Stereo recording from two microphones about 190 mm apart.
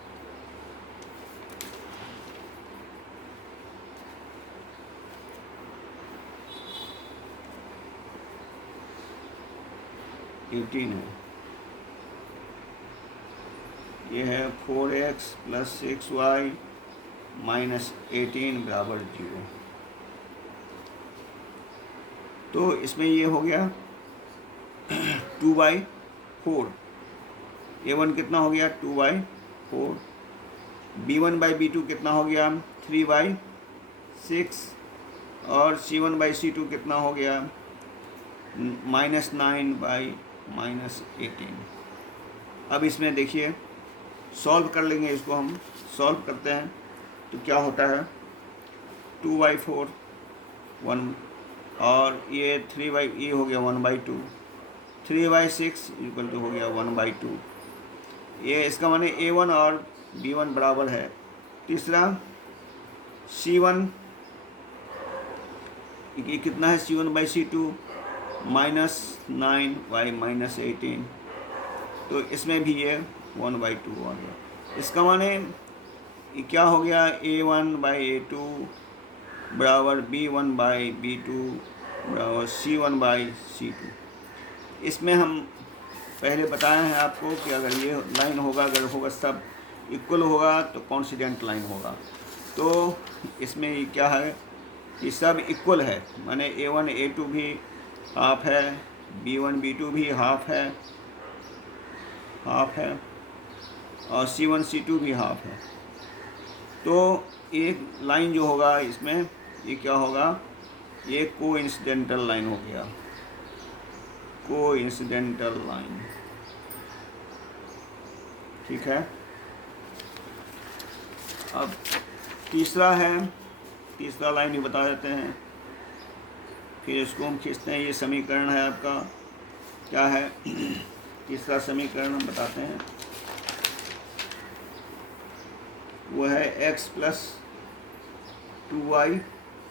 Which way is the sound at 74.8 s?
35° left (ahead or behind).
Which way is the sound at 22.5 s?
45° left (ahead or behind).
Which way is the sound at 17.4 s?
35° left (ahead or behind).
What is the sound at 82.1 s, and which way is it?
Speech, 40° left (ahead or behind).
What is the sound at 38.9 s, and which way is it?
Speech, 35° left (ahead or behind).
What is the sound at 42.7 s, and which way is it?
Speech, 40° left (ahead or behind).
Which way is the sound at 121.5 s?
25° left (ahead or behind).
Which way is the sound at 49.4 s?
40° left (ahead or behind).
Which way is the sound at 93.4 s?
30° left (ahead or behind).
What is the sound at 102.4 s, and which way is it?
Speech, 35° left (ahead or behind).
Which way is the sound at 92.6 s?
30° left (ahead or behind).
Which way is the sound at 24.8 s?
40° left (ahead or behind).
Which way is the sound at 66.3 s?
40° left (ahead or behind).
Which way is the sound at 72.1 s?
40° left (ahead or behind).